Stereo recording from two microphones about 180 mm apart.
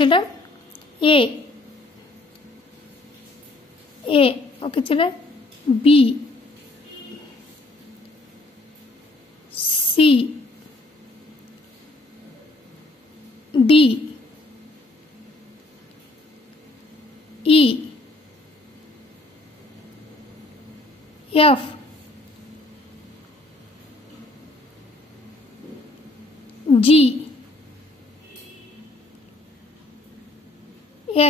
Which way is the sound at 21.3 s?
30° left (ahead or behind).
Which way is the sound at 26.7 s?
30° left (ahead or behind).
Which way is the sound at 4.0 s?
30° left (ahead or behind).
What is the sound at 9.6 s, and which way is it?
A woman's voice, 30° left (ahead or behind).